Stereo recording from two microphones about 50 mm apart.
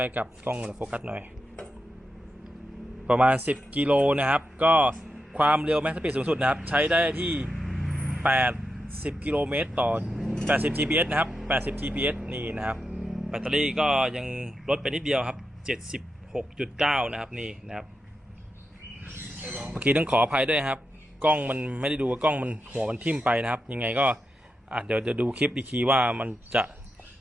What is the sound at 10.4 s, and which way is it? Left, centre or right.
Speech, right.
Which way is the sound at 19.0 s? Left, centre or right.
Right.